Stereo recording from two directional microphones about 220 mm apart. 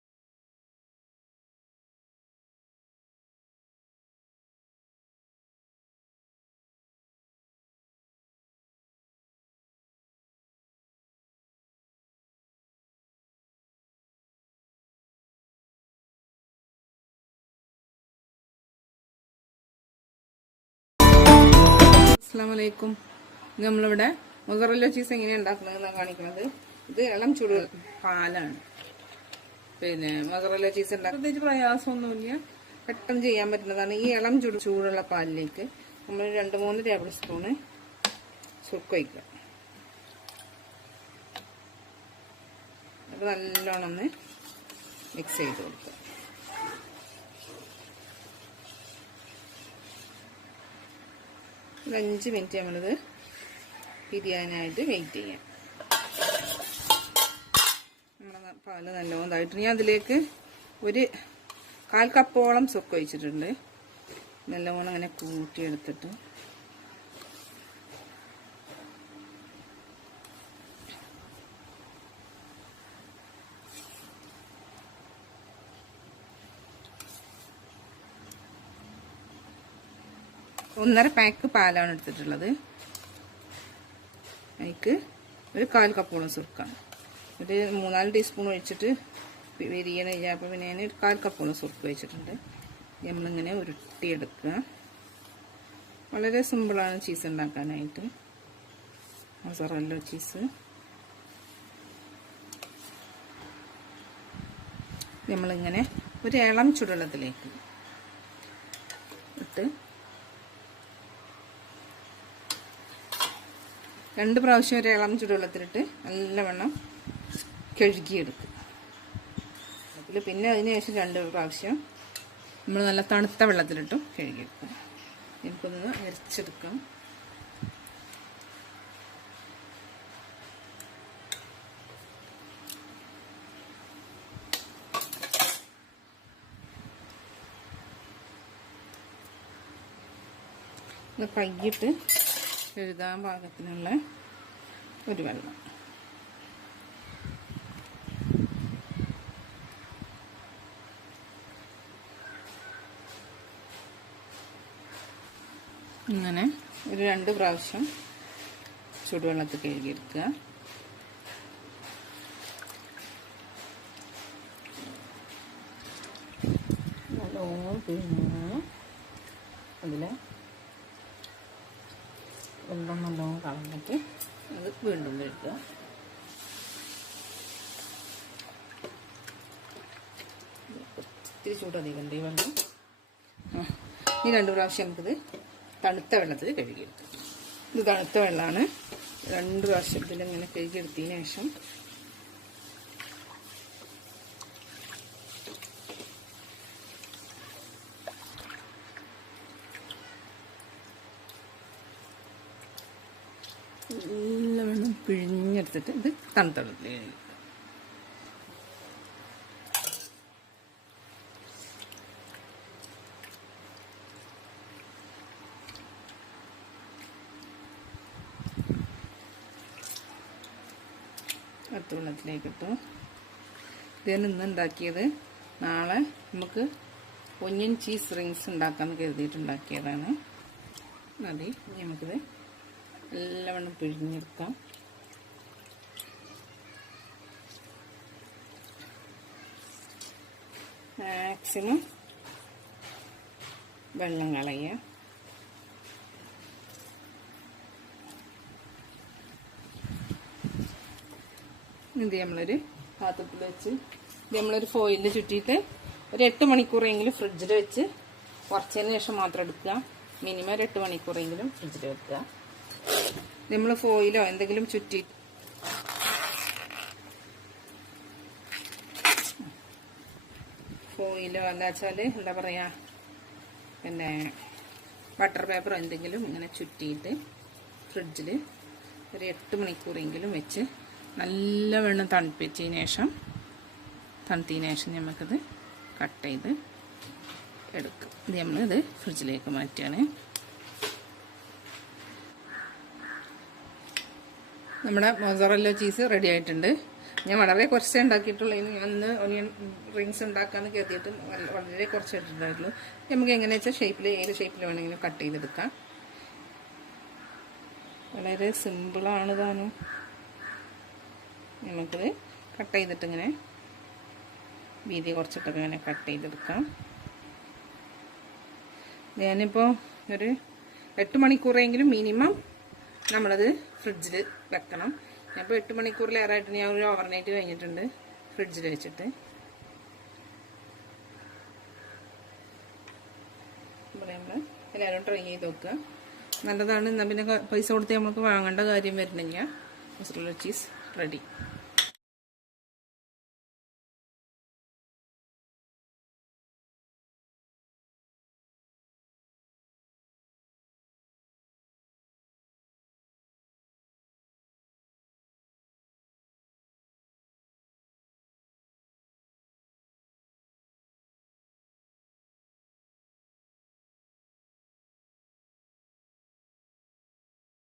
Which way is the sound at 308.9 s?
45° right (ahead or behind).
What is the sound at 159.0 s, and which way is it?
Speech, 35° right (ahead or behind).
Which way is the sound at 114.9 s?
45° right (ahead or behind).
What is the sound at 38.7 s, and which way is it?
Speech, 40° right (ahead or behind).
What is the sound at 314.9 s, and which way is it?
Speech, 45° right (ahead or behind).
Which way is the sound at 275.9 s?
45° right (ahead or behind).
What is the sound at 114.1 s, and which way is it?
Speech, 45° right (ahead or behind).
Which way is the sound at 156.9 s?
35° right (ahead or behind).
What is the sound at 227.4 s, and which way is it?
Speech, 35° right (ahead or behind).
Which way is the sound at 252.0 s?
45° right (ahead or behind).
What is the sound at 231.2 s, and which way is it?
A woman's voice, 50° right (ahead or behind).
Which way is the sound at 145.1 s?
35° right (ahead or behind).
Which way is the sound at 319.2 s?
45° right (ahead or behind).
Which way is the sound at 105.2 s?
45° right (ahead or behind).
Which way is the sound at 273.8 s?
40° right (ahead or behind).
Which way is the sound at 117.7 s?
45° right (ahead or behind).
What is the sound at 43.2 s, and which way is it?
Speech, 40° right (ahead or behind).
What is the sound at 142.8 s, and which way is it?
Cutlery, 50° right (ahead or behind).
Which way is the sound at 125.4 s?
40° right (ahead or behind).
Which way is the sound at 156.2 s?
50° right (ahead or behind).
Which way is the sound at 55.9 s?
Centre (ahead or behind).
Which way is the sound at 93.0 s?
45° right (ahead or behind).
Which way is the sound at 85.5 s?
45° right (ahead or behind).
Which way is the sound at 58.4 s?
45° right (ahead or behind).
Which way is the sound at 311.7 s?
40° right (ahead or behind).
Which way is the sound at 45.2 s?
40° right (ahead or behind).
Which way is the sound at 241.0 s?
30° right (ahead or behind).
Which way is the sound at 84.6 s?
45° right (ahead or behind).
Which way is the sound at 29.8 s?
45° right (ahead or behind).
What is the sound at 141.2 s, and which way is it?
Speech, 40° right (ahead or behind).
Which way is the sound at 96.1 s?
45° right (ahead or behind).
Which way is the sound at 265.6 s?
10° right (ahead or behind).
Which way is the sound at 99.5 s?
45° right (ahead or behind).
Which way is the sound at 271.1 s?
40° right (ahead or behind).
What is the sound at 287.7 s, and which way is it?
Speech, 50° right (ahead or behind).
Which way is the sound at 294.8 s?
40° right (ahead or behind).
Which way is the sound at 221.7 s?
45° right (ahead or behind).